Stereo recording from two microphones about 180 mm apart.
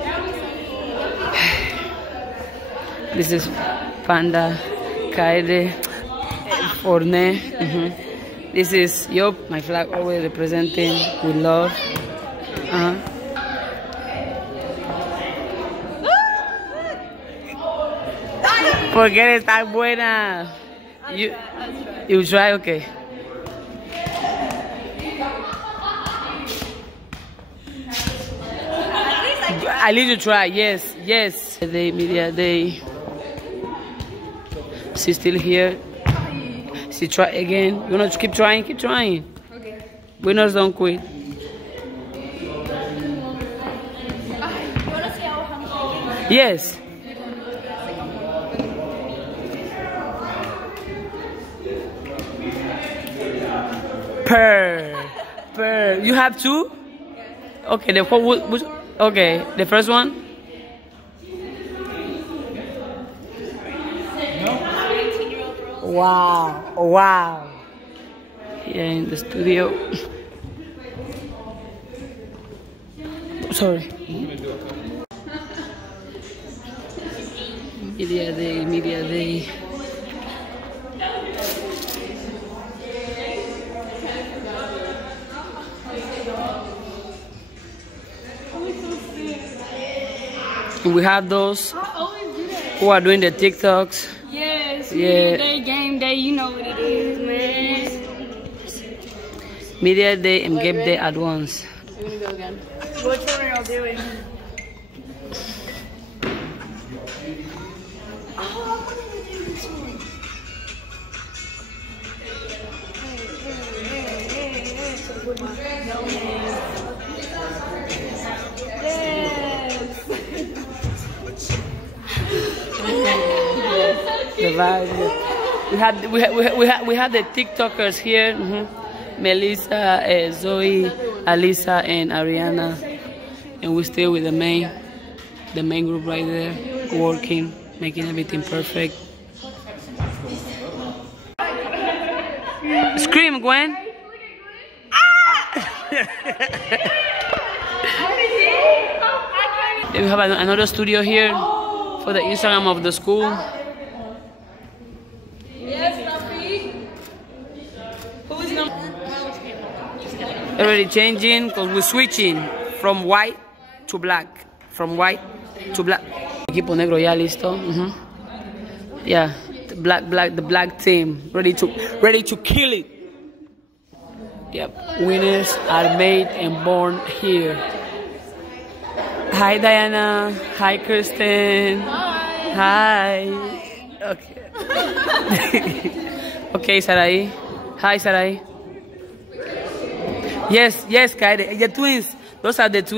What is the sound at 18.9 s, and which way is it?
A man's voice, 5° right (ahead or behind).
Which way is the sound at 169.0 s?
5° right (ahead or behind).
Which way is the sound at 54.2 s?
15° right (ahead or behind).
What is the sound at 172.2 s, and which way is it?
A man's voice, 40° right (ahead or behind).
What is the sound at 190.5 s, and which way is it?
A woman's voice, 5° right (ahead or behind).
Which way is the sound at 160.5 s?
5° right (ahead or behind).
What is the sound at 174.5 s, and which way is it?
A woman's voice, 5° right (ahead or behind).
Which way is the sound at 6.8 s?
Centre (ahead or behind).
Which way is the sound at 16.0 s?
30° left (ahead or behind).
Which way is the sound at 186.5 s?
Centre (ahead or behind).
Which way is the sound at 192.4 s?
Centre (ahead or behind).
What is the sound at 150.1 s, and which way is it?
Speech, 5° right (ahead or behind).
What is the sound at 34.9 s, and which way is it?
A man's voice, 5° right (ahead or behind).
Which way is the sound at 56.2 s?
5° right (ahead or behind).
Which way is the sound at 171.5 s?
20° right (ahead or behind).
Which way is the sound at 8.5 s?
5° right (ahead or behind).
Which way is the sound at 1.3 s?
Centre (ahead or behind).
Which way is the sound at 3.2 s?
5° right (ahead or behind).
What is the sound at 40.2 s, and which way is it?
A man's voice, 5° right (ahead or behind).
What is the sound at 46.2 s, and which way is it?
A man's voice, 10° right (ahead or behind).